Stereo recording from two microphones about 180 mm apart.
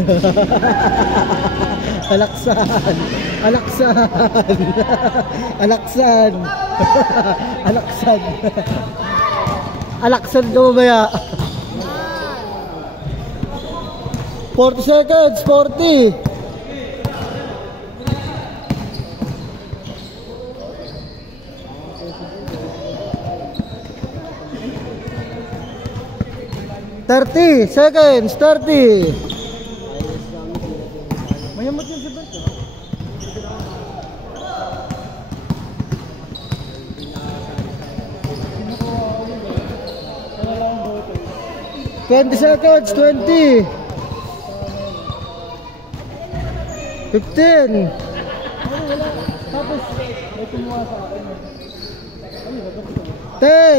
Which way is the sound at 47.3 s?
65° left (ahead or behind).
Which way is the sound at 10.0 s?
10° left (ahead or behind).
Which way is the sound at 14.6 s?
35° right (ahead or behind).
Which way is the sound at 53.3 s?
50° left (ahead or behind).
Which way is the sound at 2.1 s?
45° left (ahead or behind).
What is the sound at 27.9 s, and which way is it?
Speech, centre (ahead or behind).